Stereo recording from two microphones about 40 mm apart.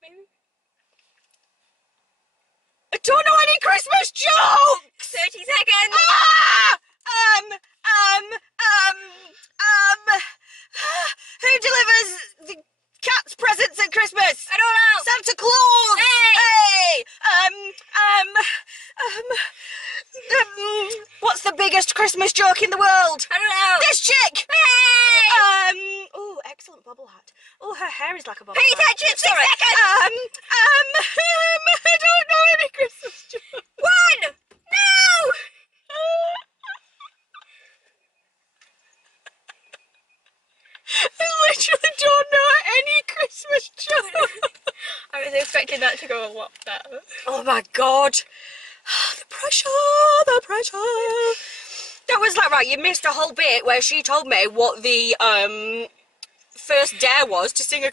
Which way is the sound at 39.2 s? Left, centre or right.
Centre.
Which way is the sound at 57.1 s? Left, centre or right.
Centre.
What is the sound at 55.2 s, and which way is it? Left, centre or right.
Speech, centre.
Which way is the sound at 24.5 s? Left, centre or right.
Centre.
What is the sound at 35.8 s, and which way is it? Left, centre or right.
Fowl, centre.